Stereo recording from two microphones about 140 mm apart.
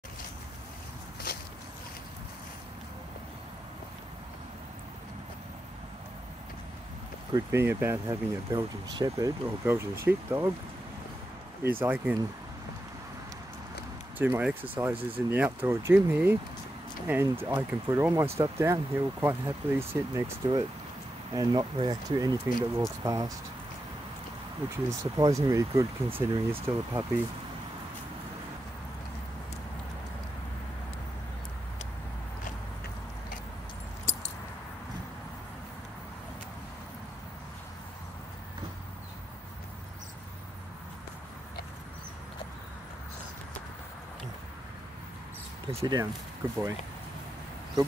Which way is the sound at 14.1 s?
15° right (ahead or behind).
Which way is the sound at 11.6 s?
15° right (ahead or behind).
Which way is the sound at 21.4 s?
30° right (ahead or behind).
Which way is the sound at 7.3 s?
15° right (ahead or behind).